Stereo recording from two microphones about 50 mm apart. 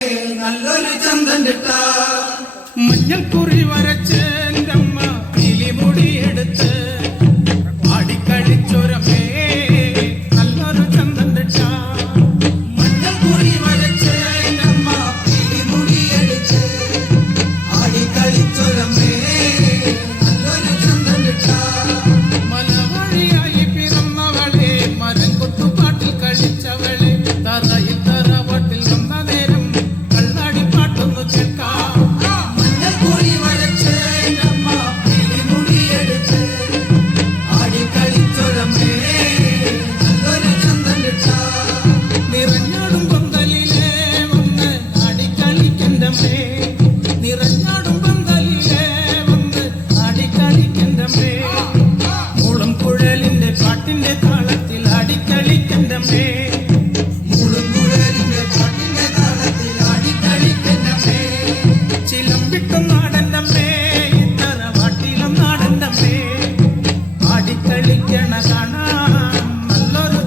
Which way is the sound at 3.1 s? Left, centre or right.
Left.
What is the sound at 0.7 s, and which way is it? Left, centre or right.
Chant, left.